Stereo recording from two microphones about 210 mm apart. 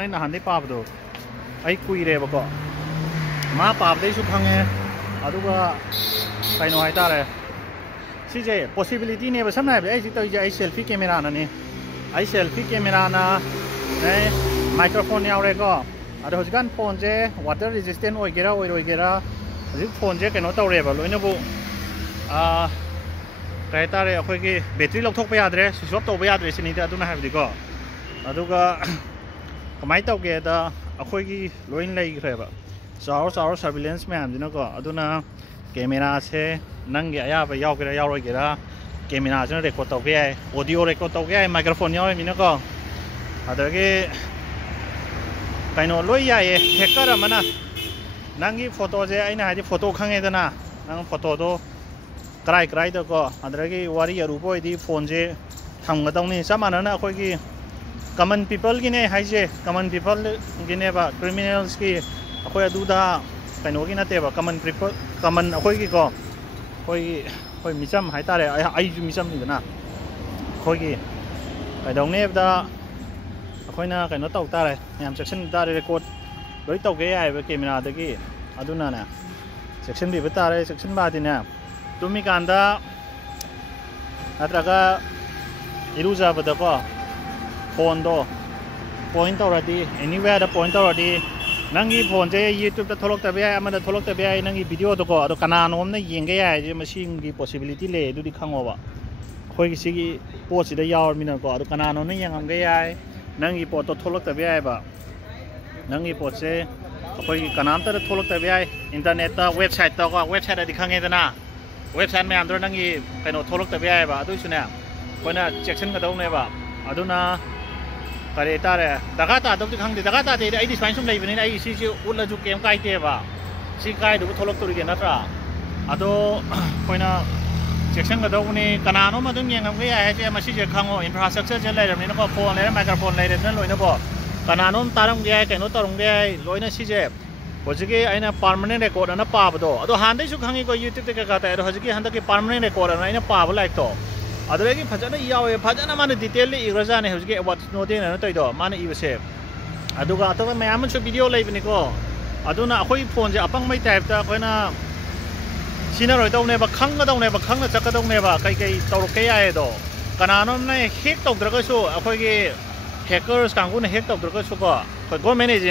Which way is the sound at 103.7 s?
30° left (ahead or behind).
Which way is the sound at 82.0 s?
Centre (ahead or behind).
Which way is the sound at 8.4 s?
10° right (ahead or behind).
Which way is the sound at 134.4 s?
10° left (ahead or behind).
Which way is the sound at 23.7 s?
5° right (ahead or behind).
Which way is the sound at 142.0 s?
Centre (ahead or behind).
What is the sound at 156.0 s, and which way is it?
Speech, 5° left (ahead or behind).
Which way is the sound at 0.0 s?
5° left (ahead or behind).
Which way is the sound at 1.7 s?
10° right (ahead or behind).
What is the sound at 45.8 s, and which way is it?
Speech, 5° right (ahead or behind).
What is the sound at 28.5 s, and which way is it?
Speech, 10° right (ahead or behind).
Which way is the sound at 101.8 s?
15° left (ahead or behind).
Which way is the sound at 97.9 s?
Centre (ahead or behind).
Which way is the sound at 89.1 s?
20° left (ahead or behind).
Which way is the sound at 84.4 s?
Centre (ahead or behind).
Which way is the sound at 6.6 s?
15° right (ahead or behind).